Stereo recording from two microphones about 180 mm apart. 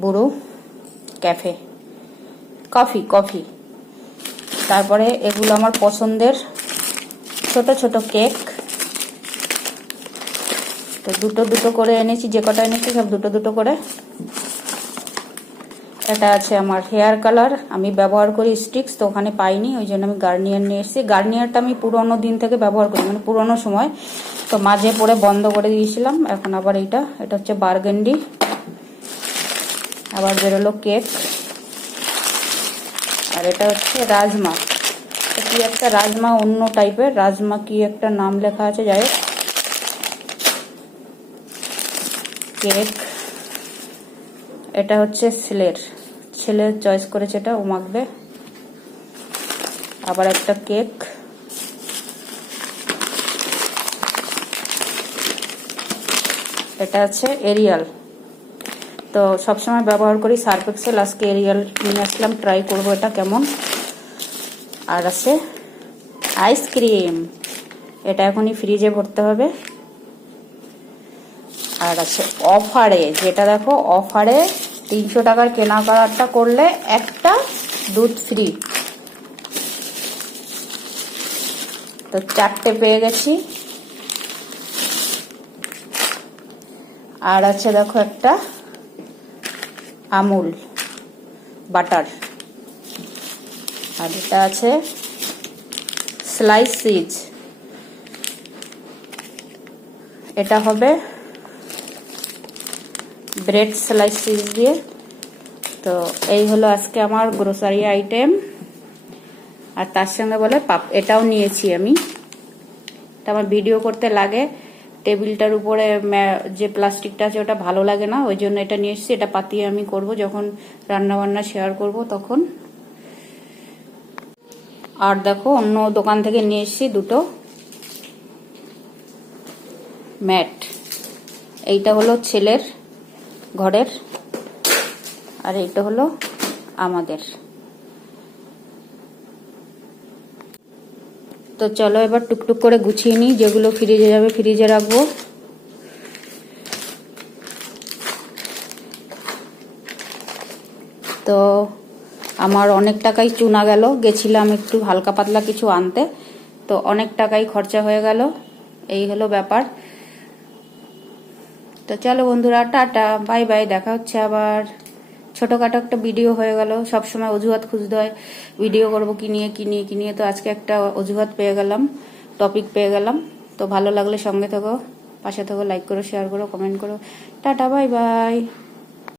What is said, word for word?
Bru cafe coffee coffee তারপরে এগুলো আমার পছন্দের ছোট ছোট কেক, তো দুটো দুটো করে এনেছি, যে কটা এনেছি সব দুটো দুটো করে। এটা আছে আমার হেয়ার কালার, আমি ব্যবহার করি স্টিক্স, তো ওখানে পাইনি, ওই জন্য আমি গার্নিয়ার নিয়ে এসেছি। গার্নিয়ারটা আমি পুরোনো দিন থেকে ব্যবহার করি, মানে পুরোনো সময়, তো মাঝে পরে বন্ধ করে দিয়েছিলাম, এখন আবার এইটা এটা হচ্ছে বার্গেন্ডি। আবার বেরোলো কেক, আর এটা হচ্ছে রাজমা, কি একটা রাজমা অন্য টাইপের রাজমা, কি একটা নাম লেখা আছে, যাই হোক। কেক, এটা হচ্ছে ছেলের ছেলের চয়েস করেছে, এটা ও মাখবে। আবার একটা কেক, এটা আছে এরিয়াল, তো সবসময় ব্যবহার করি সার্ফ এক্সেল, আজকে এরিয়াল নিয়ে আসলাম, ট্রাই করবো এটা কেমন। আর আছে আইসক্রিম, এটা এখনই ফ্রিজে ভরতে হবে। আর আছে অফারে, যেটা দেখো অফারে তিনশো টাকার কেনাকাটা করলে একটা দুধ ফ্রি, তো চারটে পেয়ে গেছি। আর আছে দেখো একটা আমুল বাটার, আর এটা আছে স্লাইস চিজ, এটা হবে ব্রেড স্লাইস চিজ দিয়ে। তো এই হলো আজকে আমার গ্রোসারি আইটেম। আর তার সঙ্গে বলে পাপ এটাও নিয়েছি আমি, এটা আমার ভিডিও করতে লাগে, টেবিলটার উপরে যে প্লাস্টিকটা আছে ওটা ভালো লাগে না, ওই জন্য এটা নিয়ে এসেছি। এটা পাতিয়ে আমি করব, যখন রান্না বান্না শেয়ার করব তখন। আর দেখো অন্য দোকান থেকে নিয়ে এসেছি দুটো ম্যাট, এইটা হলো ছেলের ঘরের, আর এইটা হলো আমাদের। তো চলো এবার টুকটুক করে গুছিয়ে নিই, যেগুলো ফ্রিজে যাবে ফ্রিজে রাখবো। তো আমার অনেক টাকাই চুনা গেল, গেছিলাম একটু হালকা পাতলা কিছু আনতে, তো অনেক টাকাই খরচা হয়ে গেল, এই হলো ব্যাপার। তো চলো বন্ধুরা, টাটা বাই বাই, দেখা হচ্ছে আবার। ছোটখাটো একটা ভিডিও হয়ে গেল, সবসময় অজুহাত খুঁজতে হয় ভিডিও করবো কি নিয়ে কি নিয়ে কি নিয়ে, তো আজকে একটা অজুহাত পেয়ে গেলাম, টপিক পেয়ে গেলাম। তো ভালো লাগলে সঙ্গে থেকো, পাশে থেকো, লাইক করো, শেয়ার করো, কমেন্ট করো। Tata bye bye.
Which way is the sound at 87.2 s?
15° right (ahead or behind).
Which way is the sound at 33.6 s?
Centre (ahead or behind).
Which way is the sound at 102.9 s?
5° left (ahead or behind).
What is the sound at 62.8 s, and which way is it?
Speech, 10° left (ahead or behind).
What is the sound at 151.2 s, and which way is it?
A woman's voice, 15° left (ahead or behind).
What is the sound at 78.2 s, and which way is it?
Speech, 20° right (ahead or behind).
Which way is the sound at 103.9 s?
Centre (ahead or behind).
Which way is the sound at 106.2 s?
10° left (ahead or behind).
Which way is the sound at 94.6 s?
20° right (ahead or behind).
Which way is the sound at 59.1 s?
10° left (ahead or behind).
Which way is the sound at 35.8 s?
5° left (ahead or behind).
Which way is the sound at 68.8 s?
5° left (ahead or behind).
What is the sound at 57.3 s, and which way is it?
Speech, 5° right (ahead or behind).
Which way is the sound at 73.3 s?
Centre (ahead or behind).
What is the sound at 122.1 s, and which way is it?
Speech, 15° right (ahead or behind).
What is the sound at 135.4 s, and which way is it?
A woman's voice, 10° left (ahead or behind).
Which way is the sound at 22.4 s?
5° left (ahead or behind).